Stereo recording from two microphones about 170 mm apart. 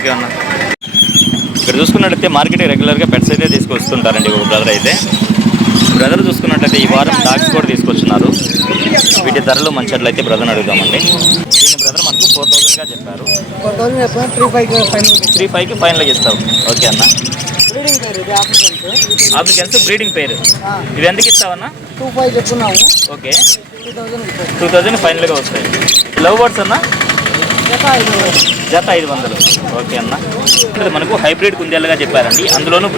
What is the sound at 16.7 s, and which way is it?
Speech, 35° left (ahead or behind).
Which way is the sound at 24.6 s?
Centre (ahead or behind).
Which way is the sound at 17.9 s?
30° left (ahead or behind).